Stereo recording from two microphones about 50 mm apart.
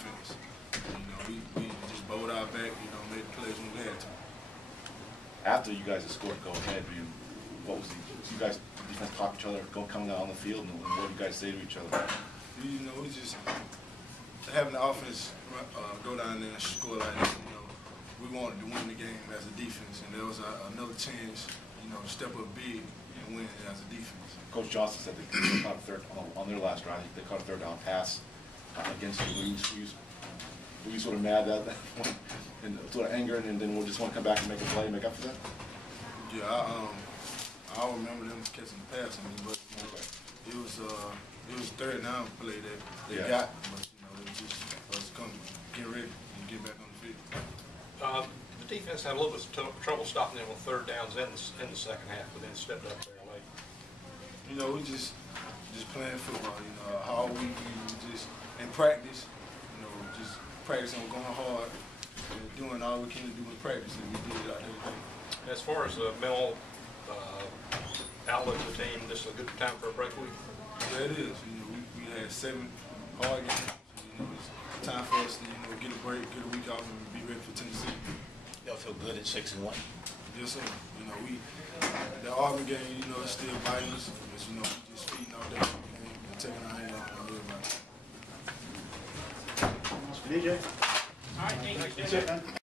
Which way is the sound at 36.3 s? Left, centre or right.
Centre.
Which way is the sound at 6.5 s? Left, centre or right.
Left.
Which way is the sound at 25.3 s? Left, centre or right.
Centre.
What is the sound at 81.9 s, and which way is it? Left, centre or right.
Speech, centre.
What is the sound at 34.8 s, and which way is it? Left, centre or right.
Speech, centre.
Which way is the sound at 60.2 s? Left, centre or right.
Centre.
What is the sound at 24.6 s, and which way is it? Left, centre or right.
Speech, centre.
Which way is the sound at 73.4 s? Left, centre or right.
Left.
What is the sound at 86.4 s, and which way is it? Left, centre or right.
Speech, centre.